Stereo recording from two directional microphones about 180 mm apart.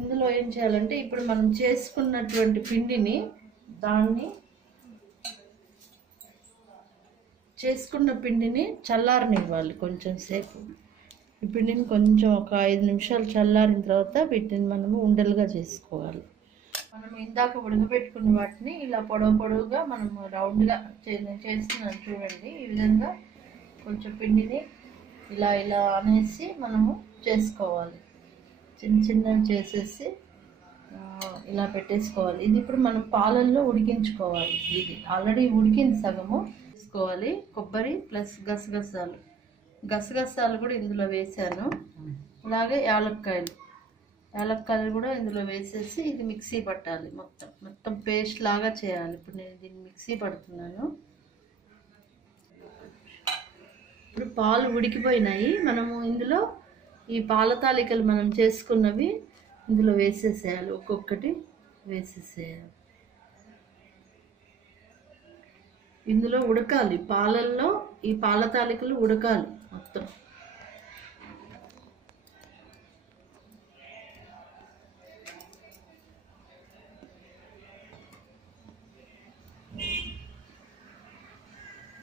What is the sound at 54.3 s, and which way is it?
A woman's voice, 30° right (ahead or behind).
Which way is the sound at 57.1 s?
30° right (ahead or behind).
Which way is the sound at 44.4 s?
25° left (ahead or behind).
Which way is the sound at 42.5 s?
25° left (ahead or behind).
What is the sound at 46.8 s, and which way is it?
Speech, 25° left (ahead or behind).